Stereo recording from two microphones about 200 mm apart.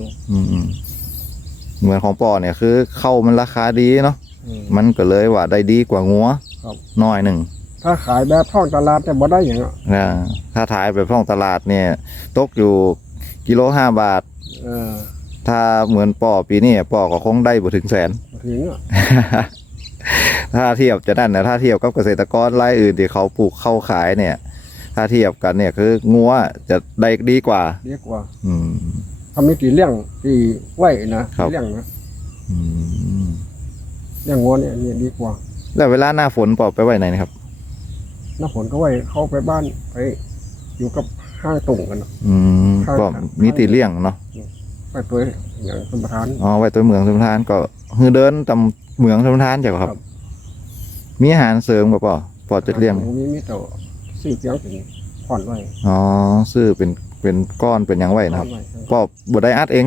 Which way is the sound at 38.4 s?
5° right (ahead or behind).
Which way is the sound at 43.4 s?
10° left (ahead or behind).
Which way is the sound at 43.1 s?
10° right (ahead or behind).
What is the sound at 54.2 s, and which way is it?
Speech, 5° right (ahead or behind).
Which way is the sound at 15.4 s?
10° left (ahead or behind).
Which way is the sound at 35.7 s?
15° left (ahead or behind).